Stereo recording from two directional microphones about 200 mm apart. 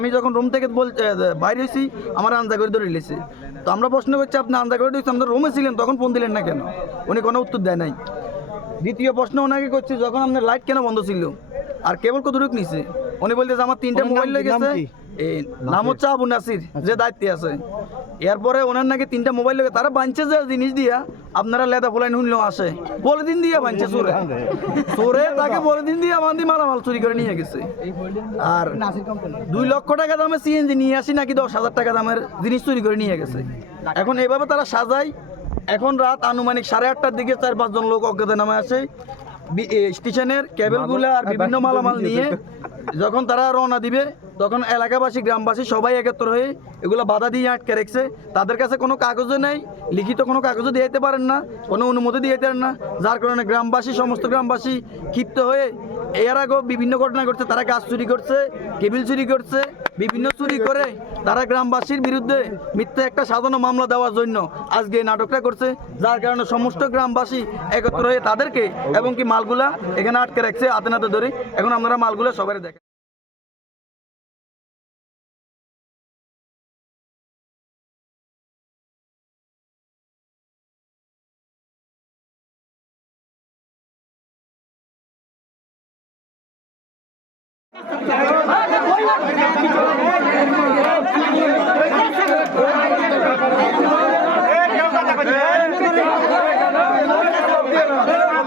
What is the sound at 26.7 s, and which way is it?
Speech, 30° left (ahead or behind).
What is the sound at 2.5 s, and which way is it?
Speech, 10° left (ahead or behind).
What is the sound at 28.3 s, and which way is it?
Speech, 30° left (ahead or behind).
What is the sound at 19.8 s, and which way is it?
Speech, 30° left (ahead or behind).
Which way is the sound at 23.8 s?
30° left (ahead or behind).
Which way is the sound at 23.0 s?
15° left (ahead or behind).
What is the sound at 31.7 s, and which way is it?
Speech, 30° left (ahead or behind).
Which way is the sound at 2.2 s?
30° left (ahead or behind).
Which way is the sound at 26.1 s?
10° left (ahead or behind).